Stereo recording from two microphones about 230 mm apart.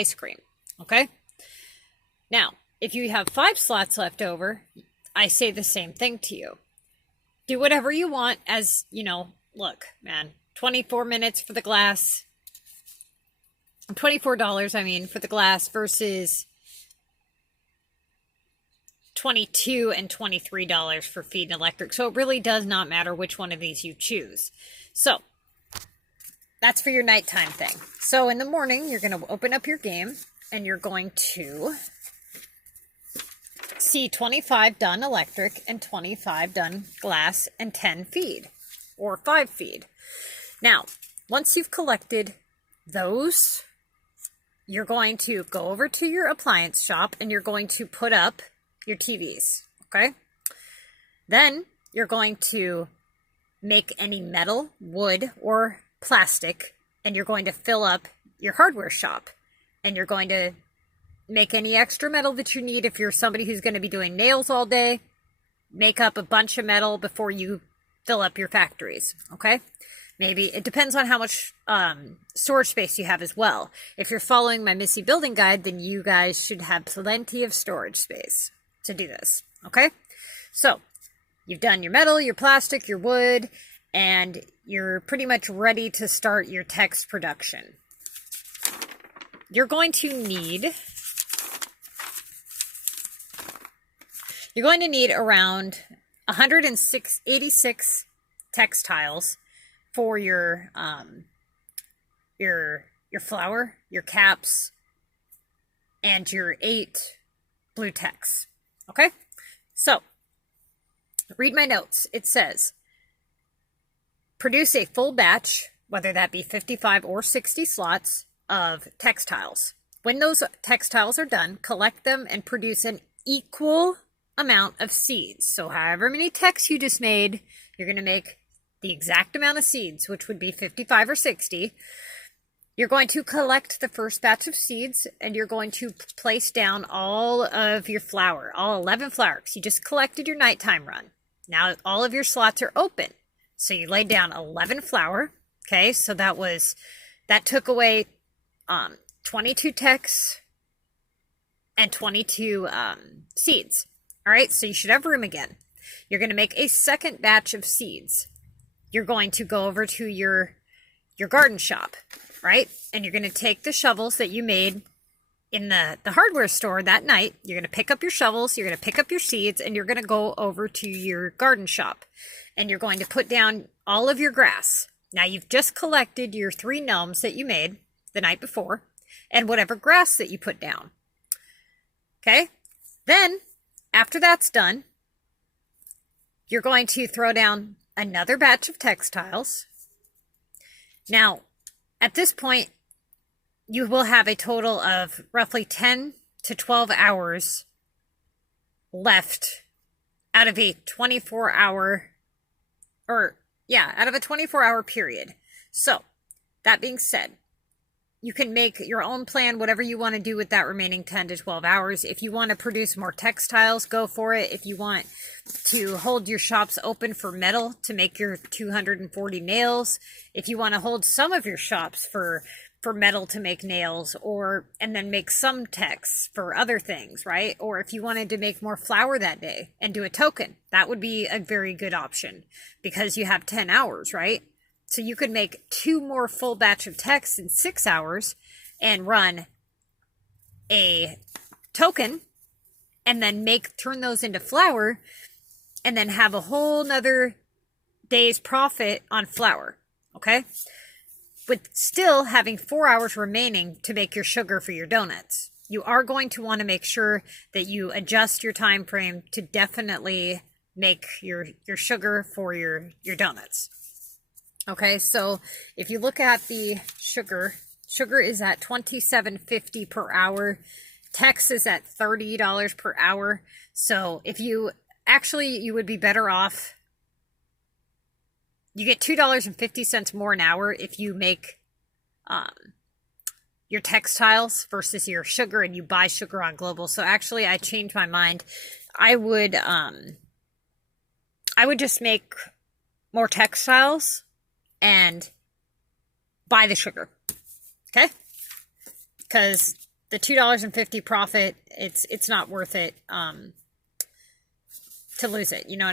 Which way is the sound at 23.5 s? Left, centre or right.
Centre.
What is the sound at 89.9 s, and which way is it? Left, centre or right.
A woman's voice, right.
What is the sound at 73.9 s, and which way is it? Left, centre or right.
A woman's voice, centre.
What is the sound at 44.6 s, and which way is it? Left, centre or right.
Speech, centre.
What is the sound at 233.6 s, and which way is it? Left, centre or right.
Speech, centre.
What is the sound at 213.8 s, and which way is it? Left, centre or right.
Speech, centre.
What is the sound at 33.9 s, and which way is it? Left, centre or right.
Speech, right.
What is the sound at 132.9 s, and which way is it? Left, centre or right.
A woman's voice, centre.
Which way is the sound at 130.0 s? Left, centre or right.
Centre.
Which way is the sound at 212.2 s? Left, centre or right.
Centre.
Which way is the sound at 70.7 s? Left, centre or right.
Centre.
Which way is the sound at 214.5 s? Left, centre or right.
Centre.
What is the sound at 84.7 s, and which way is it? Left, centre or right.
Speech, centre.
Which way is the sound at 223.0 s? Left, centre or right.
Centre.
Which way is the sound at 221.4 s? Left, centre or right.
Centre.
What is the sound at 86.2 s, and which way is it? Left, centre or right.
A woman's voice, centre.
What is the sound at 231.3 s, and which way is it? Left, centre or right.
Speech, centre.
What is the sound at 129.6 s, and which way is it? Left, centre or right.
Speech, centre.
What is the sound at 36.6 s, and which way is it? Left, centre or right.
Speech, centre.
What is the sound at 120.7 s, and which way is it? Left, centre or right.
Speech, centre.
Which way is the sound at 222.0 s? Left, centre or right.
Centre.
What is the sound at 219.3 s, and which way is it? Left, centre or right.
Speech, centre.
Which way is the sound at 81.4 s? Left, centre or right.
Centre.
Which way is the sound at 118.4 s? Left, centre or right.
Centre.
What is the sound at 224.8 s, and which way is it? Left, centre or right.
Speech, centre.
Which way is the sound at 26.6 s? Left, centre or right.
Centre.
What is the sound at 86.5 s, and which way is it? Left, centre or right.
Speech, centre.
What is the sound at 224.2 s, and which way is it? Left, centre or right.
Speech, centre.